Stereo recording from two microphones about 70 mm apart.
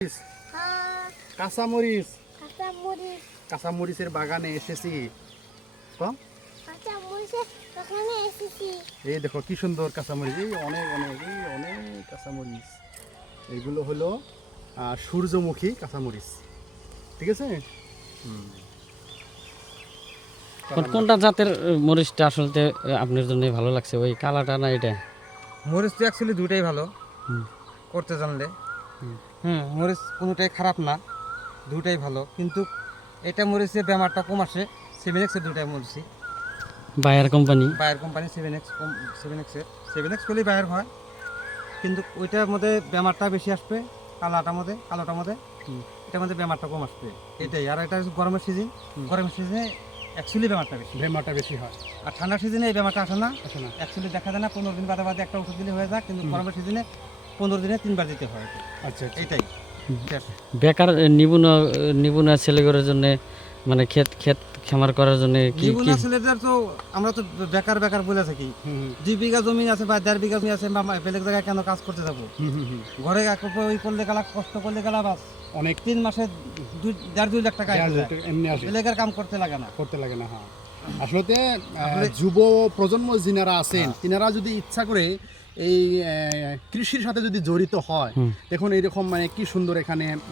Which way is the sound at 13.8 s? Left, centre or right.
Right.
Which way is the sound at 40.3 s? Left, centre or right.
Right.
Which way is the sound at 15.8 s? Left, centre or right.
Right.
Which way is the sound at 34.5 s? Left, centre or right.
Right.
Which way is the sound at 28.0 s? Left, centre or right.
Right.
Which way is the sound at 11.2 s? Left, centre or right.
Right.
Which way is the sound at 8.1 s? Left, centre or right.
Right.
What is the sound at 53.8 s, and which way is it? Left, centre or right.
Speech, right.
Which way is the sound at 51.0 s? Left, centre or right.
Right.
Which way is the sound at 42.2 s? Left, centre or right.
Right.